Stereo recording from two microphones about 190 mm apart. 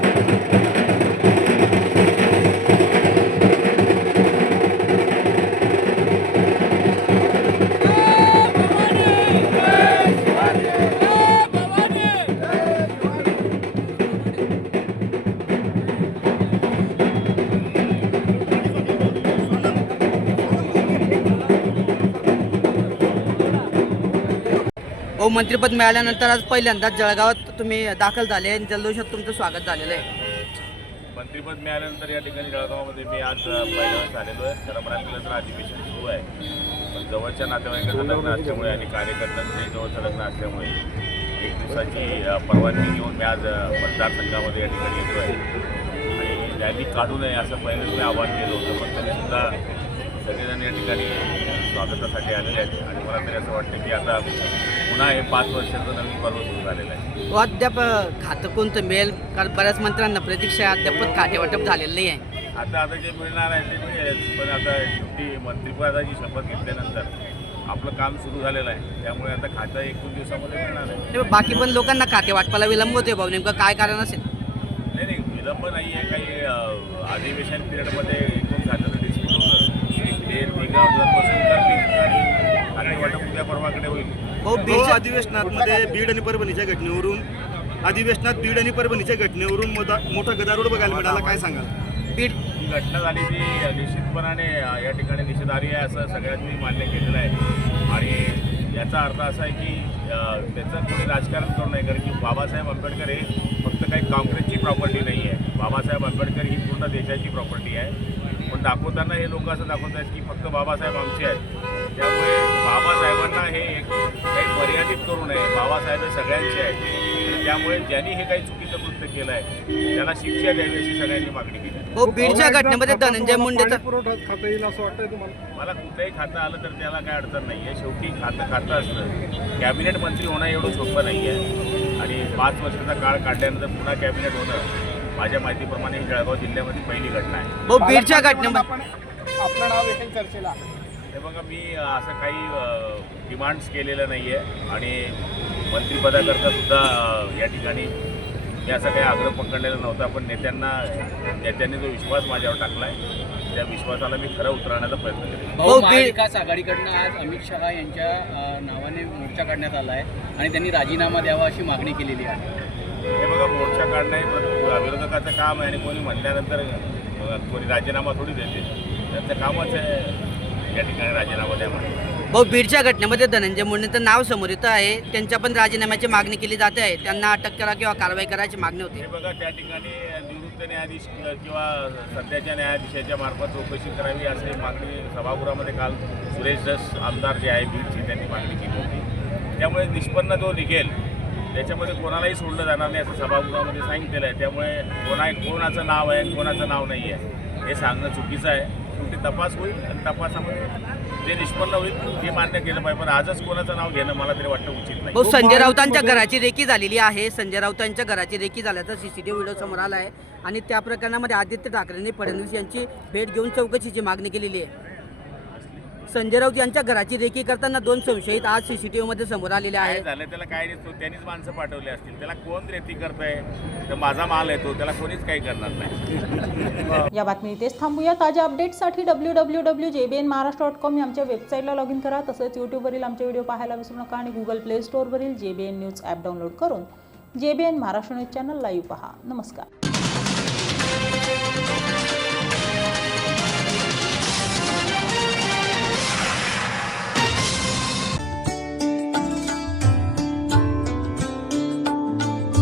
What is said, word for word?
ओ मंत्रिपद मिळाल्यानंतर आज पहिल्यांदाच जळगावात तुम्ही दाखल झाले आणि जल्लोषात तुमचं स्वागत झालेलं आहे। मंत्रिपद मिळाल्यानंतर या ठिकाणी जळगावामध्ये मी आज पहिल्यांदाच आलेलो आहे। खरं म्हणायला तर अधिवेशन सुरू आहे, पण जवळच्या नातेवाईकांचं लग्न असल्यामुळे आणि कार्यकर्त्यांचे जवळचं लग्न असल्यामुळे एक दिवसाची परवानगी घेऊन मी आज मतदारसंघामध्ये या ठिकाणी येतो आहे आणि रॅली काढू नये असं पहिलेच मी आवाहन केलं होतं, पण तरीसुद्धा सगळेजण या ठिकाणी स्वागतासाठी आलेले आहेत आणि मला तरी असं वाटतं की आता पुन्हा हे पाच वर्षाचं नवीन पर्व सुरू झालेलं आहे। अद्याप खातं कोणतं मिळेल? कारण बऱ्याच मंत्र्यांना प्रतीक्षा अद्याप खाते वाटप झालेलं नाही आहे। आता आता जे मिळणार आहे ते मिळेल, पण आता शेवटी मंत्रिपदाची शपथ घेतल्यानंतर आपलं काम सुरू झालेलं आहे, त्यामुळे आता खातं एक दोन दिवसामध्ये मिळणार आहे। बाकी पण लोकांना खाते वाटपाला विलंब होते भाऊ, नेमकं काय कारण असेल? नाही नाही विलंब नाही आहे, काही अधिवेशन पिरियडमध्ये एकूण खात्याचं डिस्प्यूट होतं ते निघापासून करतील आणि खाते वाटप उद्या परवाकडे होईल। भाऊ अधिवेशनामध्ये बीड आणि परभणीच्या घटनेवरून अधिवेशनात बीड आणि परभणीच्या घटनेवरून मोठा गदारोळ बघायला मिळाला, काय सांगाल? बीड ही घटना झाली ती निश्चितपणाने या ठिकाणी निषेधार्ह आहे असं सगळ्यांनी मान्य केलेलं आहे आणि याचा अर्थ असा आहे की त्याचं कोणी राजकारण करू नये, कारण की बाबासाहेब आंबेडकर हे फक्त काही काँग्रेसची प्रॉपर्टी नाही आहे। बाबासाहेब आंबेडकर ही पूर्ण देशाची प्रॉपर्टी आहे, पण दाखवताना हे लोक असं दाखवत आहेत की फक्त बाबासाहेब आमचे आहेत, त्यामुळे बाबासाहेबांना हे काही मर्यादित करू नये। बाबासाहेब हे सगळ्यांचे आहेत, त्यामुळे ज्यांनी हे काही चुकीचं कृत्य केलं आहे त्याला शिक्षा द्यावी अशी सगळ्यांनी मागणी केली आहे। हो, बीडच्या घटनेमध्ये धनंजय मुंडेचा पुरवठा खाता येईल असं वाटतंय तुम्हाला? मला कुठलंही खातं आलं तर त्याला काय अडचण नाही आहे, शेवटी खातं खातं असतं। कॅबिनेट मंत्री होणं एवढं सोपं नाही आहे आणि पाच वर्षाचा काळ काढल्यानंतर पुन्हा कॅबिनेट होणं माझ्या माहितीप्रमाणे जळगाव जिल्ह्यामध्ये पहिली घटना आहे। हो, बीडच्या घटनेमध्ये आपलं नाव देखील चर्चेला हे बघा, मी असं काही डिमांड्स केलेलं नाही आहे आणि मंत्रिपदाकरता सुद्धा या ठिकाणी मी असा काही आग्रह पकडलेला नव्हता, पण नेत्यांना नेत्यांनी जो विश्वास माझ्यावर टाकला आहे त्या विश्वासाला मी खरं उतरवण्याचा प्रयत्न केला। महाविकास आघाडीकडनं आज अमित शहा यांच्या नावाने मोर्चा काढण्यात आला आहे आणि त्यांनी राजीनामा द्यावा अशी मागणी केलेली आहे। हे बघा, मोर्चा काढणं हे विरोधकाचं काम आहे आणि कोणी म्हटल्यानंतर कोणी राजीनामा थोडी देते, त्यांचं कामच आहे या ठिकाणी राजीनामा द्या म्हणून। भाऊ, बीडच्या घटनेमध्ये धनंजय मुंडेंचं नाव समोर येतं आहे, त्यांच्या पण राजीनाम्याची मागणी केली जाते आहे, त्यांना अटक करा किंवा कारवाई करायची मागणी होती। हे बघा, त्या ठिकाणी निवृत्त न्यायाधीश किंवा सध्याच्या न्यायाधीशाच्या मार्फत चौकशी करावी अशी मागणी सभागृहामध्ये काल सुरेश दस आमदार जे आहे बीडची त्यांनी मागणी केली होती, त्यामुळे निष्पन्न जो निघेल त्याच्यामध्ये कोणालाही सोडलं जाणार नाही असं सभागृहामध्ये सांगितलेलं आहे, त्यामुळे कोणा कोणाचं नाव आहे कोणाचं नाव नाही आहे हे सांगणं चुकीचं आहे। शेवटी तपास होईल आणि तपासामध्ये जे निष्पन्न होईल हे मान्य केलं पाहिजे, पण आजच कोणाचं नाव घेणं मला तरी वाटतं उचित नाही। भाऊ, संजय राऊतांच्या घराची रेकी झालेली आहे, संजय राऊतांच्या घराची रेकी झाल्याचा सीसीटीव्ही व्हिडिओ समोर आला आहे आणि त्या प्रकरणामध्ये आदित्य ठाकरेंनी फडणवीस यांची भेट घेऊन चौकशीची मागणी केलेली आहे। संजय राऊत यांच्या घराची रेकी करताना दोन संशयित आज सीसीटीव्ही मध्ये समोर आलेले आहे। झालं त्याला काय नाही, त्यांनीच माणसं पाठवले असतील, त्याला कोण रेकी करतंय तर माझा माल आहे तो, त्याला कोणीच काही करणार नाही। या बातमी इथेच थांबूया। ताज्या अपडेट्ससाठी डब्ल्यू डब्ल्यू डब्ल्यू जे बी एन महाराष्ट्र डॉट कॉम या आमच्या वेबसाईटला लॉग इन करा, तसंच यूट्यूबवरील आमचे व्हिडिओ पाहायला विसरू नका आणि गुगल प्ले स्टोअरवरील जे बी एन न्यूज ॲप डाउनलोड करून जे बी N Maharashtra news channel live पहा। नमस्कार।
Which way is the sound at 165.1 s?
25° left (ahead or behind).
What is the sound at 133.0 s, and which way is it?
Speech, 20° left (ahead or behind).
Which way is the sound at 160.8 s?
65° left (ahead or behind).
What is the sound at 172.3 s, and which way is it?
Speech, centre (ahead or behind).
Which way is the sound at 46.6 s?
25° left (ahead or behind).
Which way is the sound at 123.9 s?
45° right (ahead or behind).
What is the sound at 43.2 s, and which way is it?
Speech, 20° left (ahead or behind).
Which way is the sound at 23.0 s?
35° right (ahead or behind).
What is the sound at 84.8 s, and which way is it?
Speech, 30° left (ahead or behind).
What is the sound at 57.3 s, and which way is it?
Speech, 5° right (ahead or behind).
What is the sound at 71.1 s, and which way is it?
A man's voice, 5° right (ahead or behind).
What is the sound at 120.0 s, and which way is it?
Speech, 20° left (ahead or behind).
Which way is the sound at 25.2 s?
Centre (ahead or behind).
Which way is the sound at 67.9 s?
25° left (ahead or behind).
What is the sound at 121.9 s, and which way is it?
Speech, centre (ahead or behind).